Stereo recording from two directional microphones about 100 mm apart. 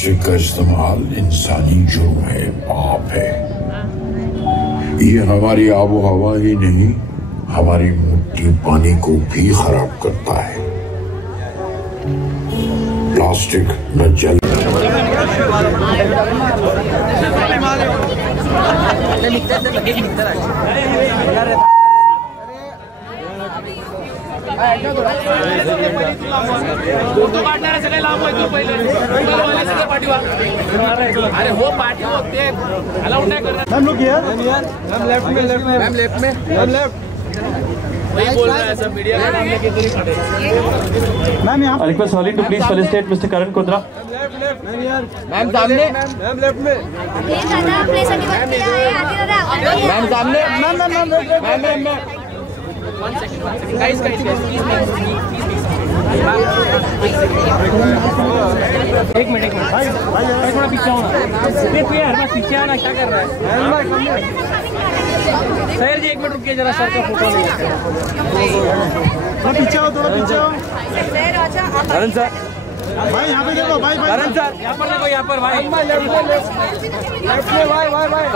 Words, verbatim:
का इस्तेमाल इंसानी जुर्म है, पाप है। ये हमारी आबो हवा ही नहीं, हमारी मिट्टी पानी को भी खराब करता है। प्लास्टिक न जल अरे हो पार्टी होते अलाउड नहीं कर रहा। हम लोग यार हम लेफ्ट में लेफ्ट में हम लेफ्ट में हम लेफ्ट वही बोल रहा है सब मीडिया का नाम लेके इधर ही खड़े। मैम यहां request sorry to please felicitate mister Karan Kotra. Left left ma'am यार मैम सामने मैम लेफ्ट में ये दादा प्लेस आगे आगे दादा मैम सामने ma'am ma'am ma'am ma'am ma'am one second one second guys guys please एक मिनट एक मिनट भाई भाई थोड़ा पीछे आओ ना। देखो यार बस पीछे आना, क्या कर रहा है सर जी? एक मिनट रुकिए जरा, सर का फोटो ले पीछे आओ, थोड़ा पीछे आओ। करण सर भाई यहाँ पे देखो, भाई करण सर यहाँ पर देखो, यहाँ पर भाई लेफ्ट में भाई भाई भाई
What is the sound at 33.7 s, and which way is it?
Speech, 35° left (ahead or behind).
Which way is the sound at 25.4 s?
30° right (ahead or behind).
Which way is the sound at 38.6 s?
25° right (ahead or behind).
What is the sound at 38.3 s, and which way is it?
Speech, 35° right (ahead or behind).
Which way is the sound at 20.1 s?
30° right (ahead or behind).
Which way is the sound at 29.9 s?
35° right (ahead or behind).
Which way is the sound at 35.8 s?
35° right (ahead or behind).